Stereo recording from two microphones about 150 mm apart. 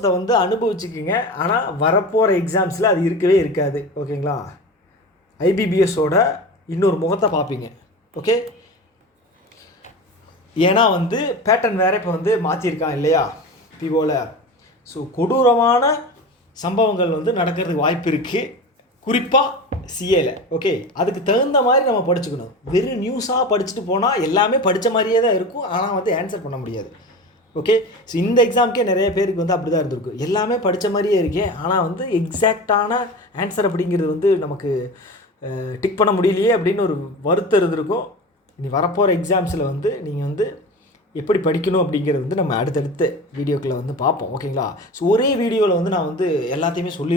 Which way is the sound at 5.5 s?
20° left (ahead or behind).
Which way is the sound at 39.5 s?
20° left (ahead or behind).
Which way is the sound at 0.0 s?
25° left (ahead or behind).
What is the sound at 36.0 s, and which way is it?
Speech, 25° left (ahead or behind).